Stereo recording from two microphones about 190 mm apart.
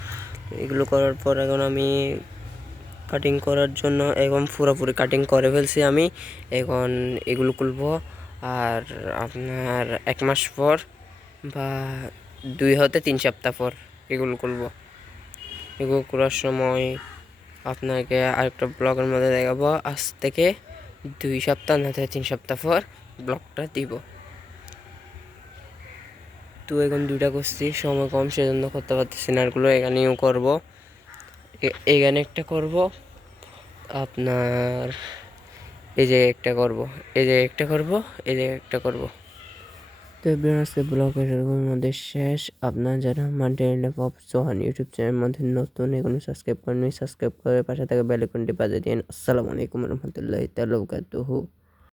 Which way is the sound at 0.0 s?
15° right (ahead or behind).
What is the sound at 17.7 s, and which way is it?
Speech, centre (ahead or behind).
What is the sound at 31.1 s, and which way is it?
Speech, 20° right (ahead or behind).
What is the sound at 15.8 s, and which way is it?
Speech, 5° right (ahead or behind).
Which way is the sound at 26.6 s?
15° right (ahead or behind).